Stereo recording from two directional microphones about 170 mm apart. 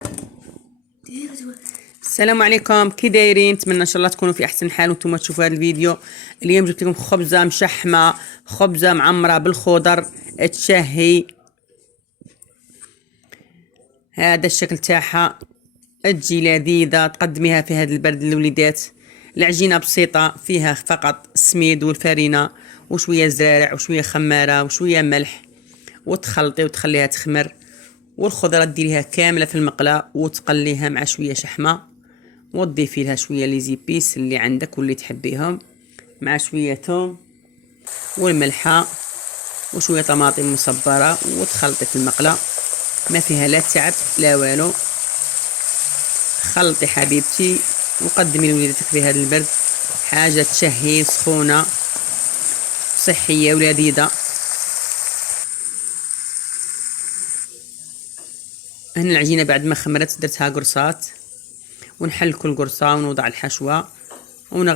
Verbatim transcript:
السلام عليكم، كي دايرين؟ نتمنى ان شاء الله تكونوا في احسن حال وانتم تشوفوا هذا الفيديو. اليوم جبت لكم خبزه مشحمه، خبزه معمره بالخضر تشهي. هذا الشكل تاعها، تجي لذيذه، تقدميها في هذا البرد للوليدات. العجينه بسيطه، فيها فقط السميد والفرينه وشويه زرارع وشويه خماره وشويه ملح، وتخلطي وتخليها تخمر. والخضره ديريها كامله في المقله وتقليها مع شويه شحمه، وتضيفي لها شويه لي زيبيس اللي عندك واللي تحبيهم، مع شويه ثوم والملحه وشويه طماطم مصبره، وتخلطي في المقله. ما فيها لا تعب لا والو. خلطي حبيبتي وقدمي لوليداتك في هذا البرد حاجه تشهي، سخونه صحيه ولذيذه. هنا العجينه بعد ما خمرت درتها قرصات، ونحل كل قرصه ونوضع الحشوه ونغ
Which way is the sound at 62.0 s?
25° left (ahead or behind).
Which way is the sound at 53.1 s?
25° left (ahead or behind).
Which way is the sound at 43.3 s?
25° left (ahead or behind).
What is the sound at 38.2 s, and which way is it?
Speech, 25° left (ahead or behind).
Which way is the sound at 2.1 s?
25° left (ahead or behind).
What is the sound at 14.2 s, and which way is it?
Speech, 20° left (ahead or behind).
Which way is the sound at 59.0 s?
25° left (ahead or behind).